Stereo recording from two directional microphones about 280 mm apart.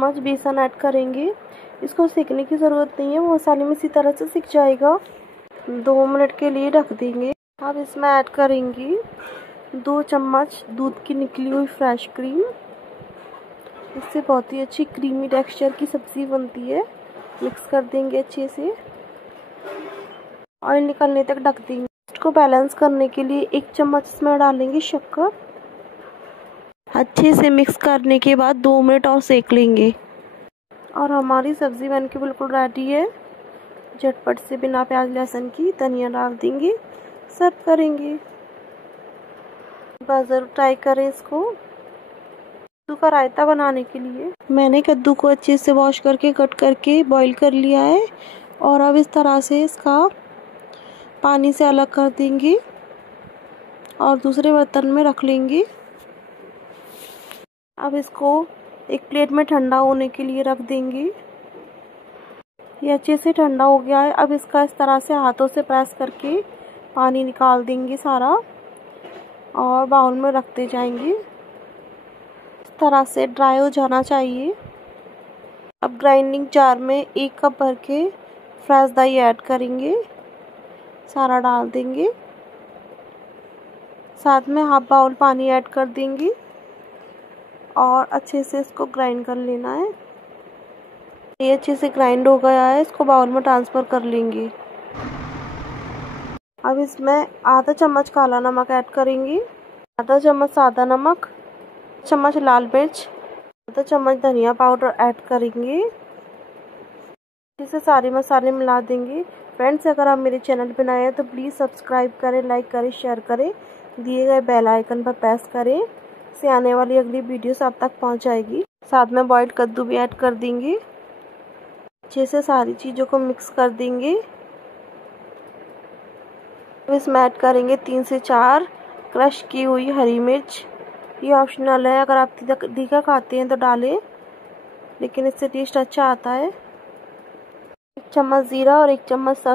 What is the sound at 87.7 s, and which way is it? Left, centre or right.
A woman's voice, centre.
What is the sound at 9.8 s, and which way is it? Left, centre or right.
Speech, centre.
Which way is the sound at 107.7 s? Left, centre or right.
Centre.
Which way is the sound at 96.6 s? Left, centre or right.
Centre.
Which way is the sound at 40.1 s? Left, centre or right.
Centre.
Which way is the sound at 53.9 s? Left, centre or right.
Centre.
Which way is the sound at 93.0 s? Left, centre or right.
Centre.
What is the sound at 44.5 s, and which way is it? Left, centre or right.
Speech, left.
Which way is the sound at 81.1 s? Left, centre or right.
Centre.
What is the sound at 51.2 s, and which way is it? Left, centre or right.
Speech, left.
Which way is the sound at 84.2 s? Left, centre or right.
Centre.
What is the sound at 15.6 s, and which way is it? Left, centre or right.
Speech, centre.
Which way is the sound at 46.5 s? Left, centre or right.
Left.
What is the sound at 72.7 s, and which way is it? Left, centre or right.
A woman's voice, centre.